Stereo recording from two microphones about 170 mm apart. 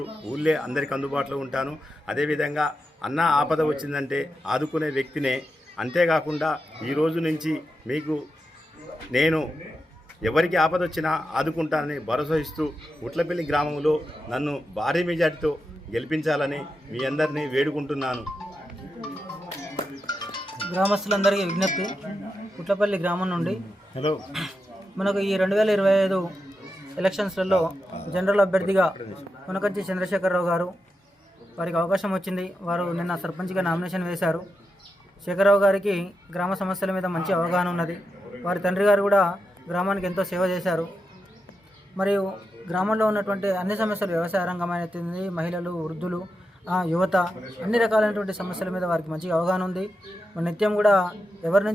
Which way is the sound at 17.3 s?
Centre (ahead or behind).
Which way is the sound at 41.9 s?
5° right (ahead or behind).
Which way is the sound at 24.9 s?
Centre (ahead or behind).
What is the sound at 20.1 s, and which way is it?
Music, 30° left (ahead or behind).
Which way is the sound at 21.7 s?
50° left (ahead or behind).